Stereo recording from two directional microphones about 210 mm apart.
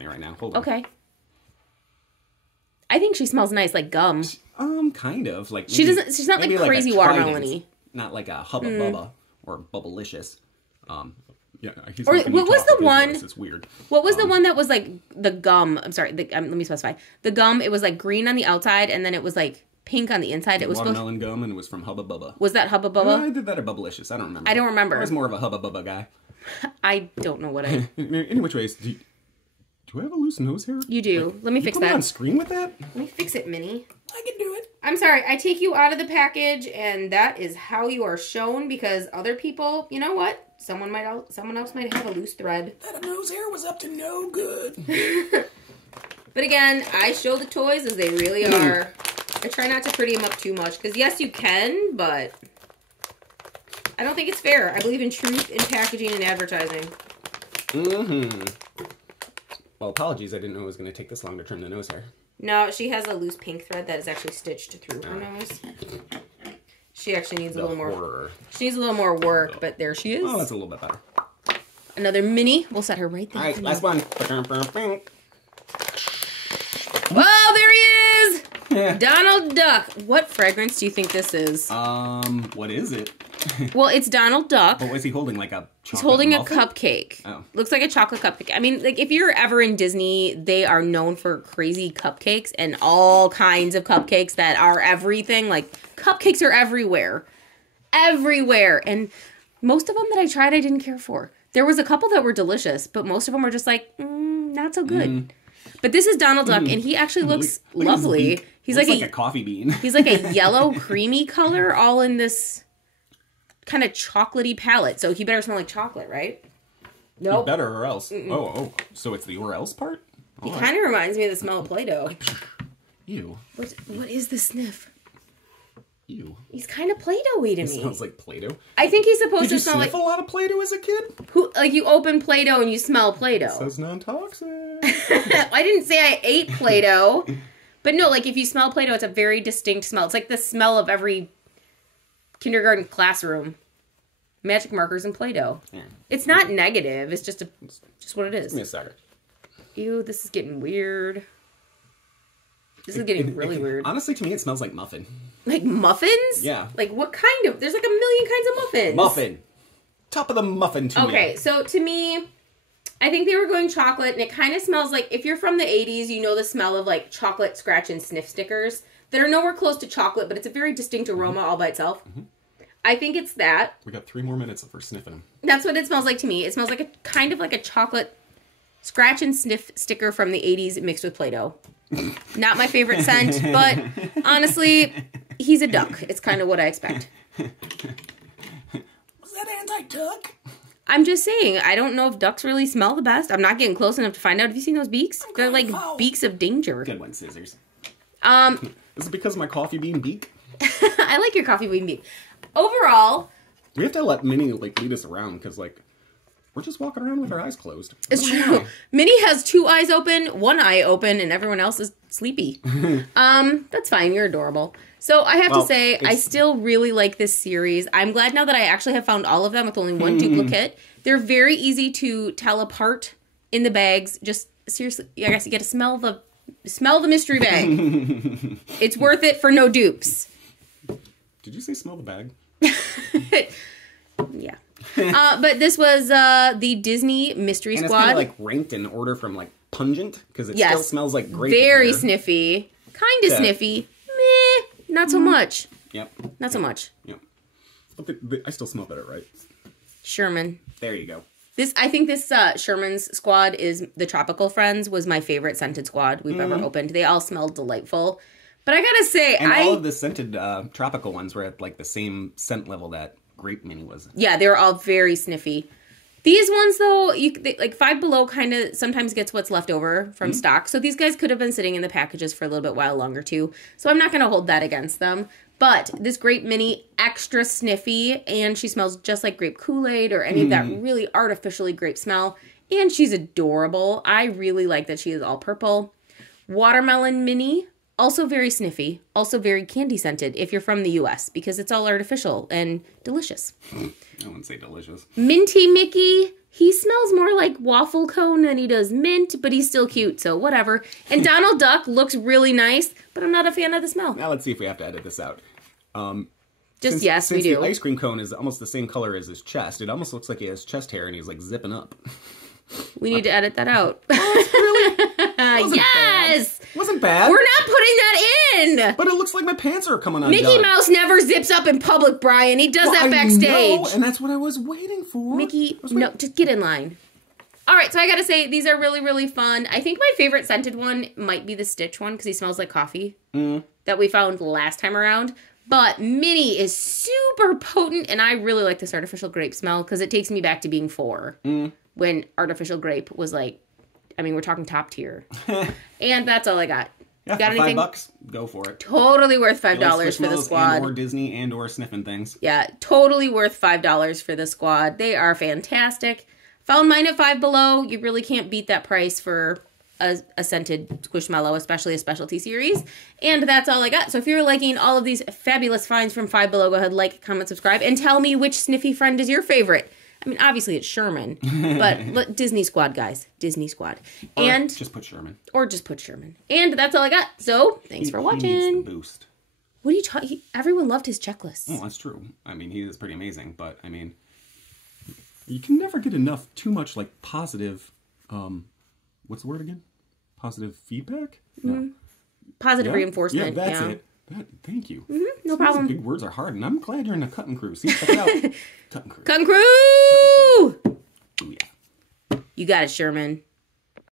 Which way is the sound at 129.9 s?
25° left (ahead or behind).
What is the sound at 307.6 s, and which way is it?
Speech, 25° left (ahead or behind).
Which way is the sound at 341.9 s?
50° right (ahead or behind).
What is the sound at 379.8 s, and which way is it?
A woman's voice, 45° right (ahead or behind).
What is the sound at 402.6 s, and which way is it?
A woman's voice, 45° right (ahead or behind).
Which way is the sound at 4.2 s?
25° left (ahead or behind).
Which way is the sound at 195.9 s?
55° right (ahead or behind).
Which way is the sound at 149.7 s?
55° right (ahead or behind).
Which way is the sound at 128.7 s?
45° right (ahead or behind).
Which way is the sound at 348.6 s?
50° right (ahead or behind).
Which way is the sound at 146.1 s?
50° right (ahead or behind).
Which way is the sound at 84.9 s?
30° left (ahead or behind).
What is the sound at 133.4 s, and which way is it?
Speech, 25° left (ahead or behind).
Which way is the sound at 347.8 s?
30° left (ahead or behind).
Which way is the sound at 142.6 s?
50° right (ahead or behind).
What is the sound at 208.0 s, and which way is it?
A woman's voice, 40° right (ahead or behind).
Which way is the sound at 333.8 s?
45° right (ahead or behind).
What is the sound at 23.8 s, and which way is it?
Speech, 30° left (ahead or behind).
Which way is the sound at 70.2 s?
25° left (ahead or behind).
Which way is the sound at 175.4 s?
45° right (ahead or behind).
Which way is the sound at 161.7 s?
45° right (ahead or behind).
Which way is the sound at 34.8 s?
40° right (ahead or behind).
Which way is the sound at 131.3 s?
50° right (ahead or behind).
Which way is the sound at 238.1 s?
25° left (ahead or behind).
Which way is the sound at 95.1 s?
45° right (ahead or behind).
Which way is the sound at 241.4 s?
50° right (ahead or behind).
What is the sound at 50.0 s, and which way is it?
Speech, 40° right (ahead or behind).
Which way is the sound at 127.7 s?
25° left (ahead or behind).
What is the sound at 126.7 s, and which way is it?
A woman's voice, 45° right (ahead or behind).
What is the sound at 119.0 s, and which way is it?
Speech, 25° left (ahead or behind).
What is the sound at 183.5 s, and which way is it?
Speech, 40° right (ahead or behind).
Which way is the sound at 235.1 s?
45° right (ahead or behind).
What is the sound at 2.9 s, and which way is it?
A woman's voice, 50° right (ahead or behind).